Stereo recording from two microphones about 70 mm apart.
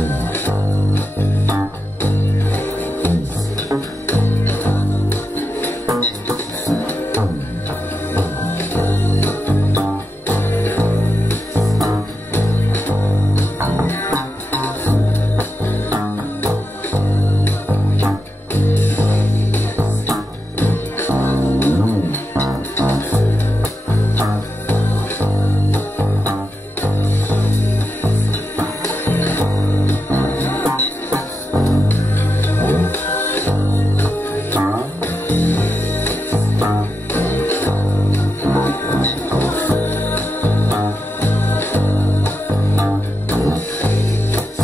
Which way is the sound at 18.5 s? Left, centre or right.
Left.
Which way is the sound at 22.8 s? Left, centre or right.
Left.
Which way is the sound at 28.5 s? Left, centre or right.
Left.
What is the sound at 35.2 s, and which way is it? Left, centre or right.
Music, left.